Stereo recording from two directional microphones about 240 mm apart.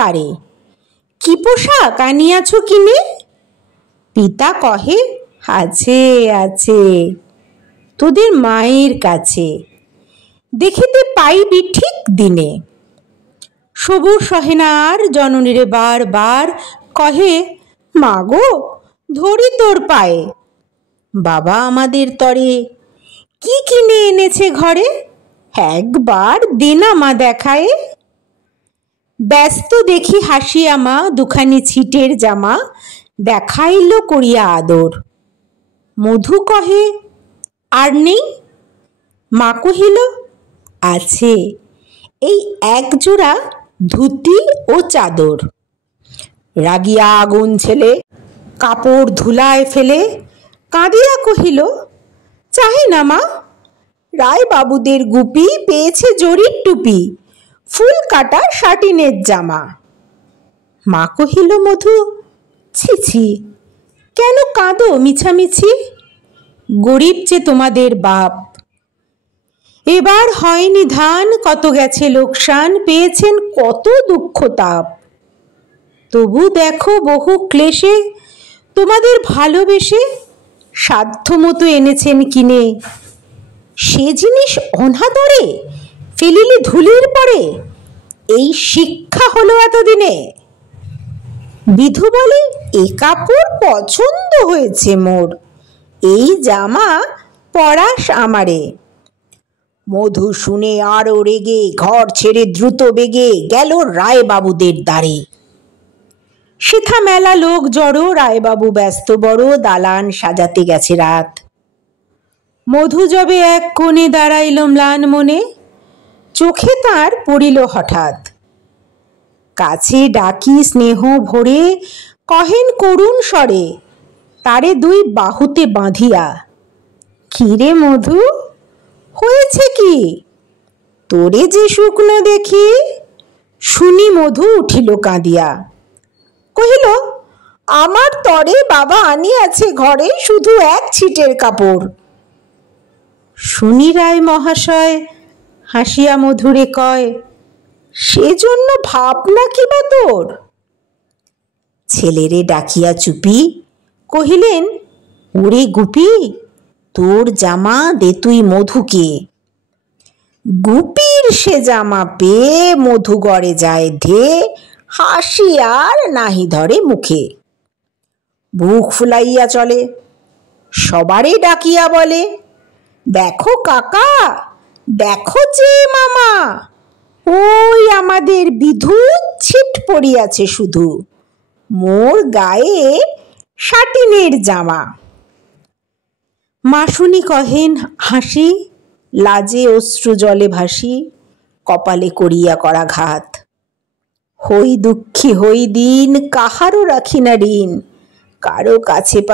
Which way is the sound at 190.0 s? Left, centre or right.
Right.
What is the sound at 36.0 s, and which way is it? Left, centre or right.
A woman's voice, right.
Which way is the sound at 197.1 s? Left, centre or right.
Right.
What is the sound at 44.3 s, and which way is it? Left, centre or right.
Music, right.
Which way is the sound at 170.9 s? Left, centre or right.
Right.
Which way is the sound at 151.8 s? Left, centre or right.
Right.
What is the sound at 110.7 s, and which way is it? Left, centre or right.
Speech, right.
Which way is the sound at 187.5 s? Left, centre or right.
Right.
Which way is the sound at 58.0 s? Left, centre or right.
Right.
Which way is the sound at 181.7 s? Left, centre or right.
Right.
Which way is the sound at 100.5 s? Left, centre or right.
Right.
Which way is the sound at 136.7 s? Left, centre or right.
Right.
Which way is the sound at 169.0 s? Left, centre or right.
Right.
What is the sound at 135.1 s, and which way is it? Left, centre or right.
A woman's voice, right.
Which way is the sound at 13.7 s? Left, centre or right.
Right.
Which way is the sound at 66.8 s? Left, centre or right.
Right.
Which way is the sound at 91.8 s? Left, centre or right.
Right.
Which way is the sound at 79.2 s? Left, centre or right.
Right.